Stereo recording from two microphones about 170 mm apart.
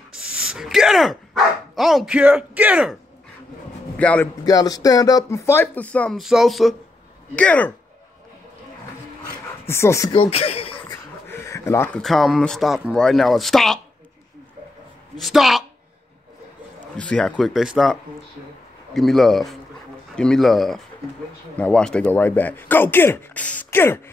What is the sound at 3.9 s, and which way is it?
A man's voice, 10° left (ahead or behind).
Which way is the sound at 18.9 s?
Centre (ahead or behind).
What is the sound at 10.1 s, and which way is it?
Speech, 35° left (ahead or behind).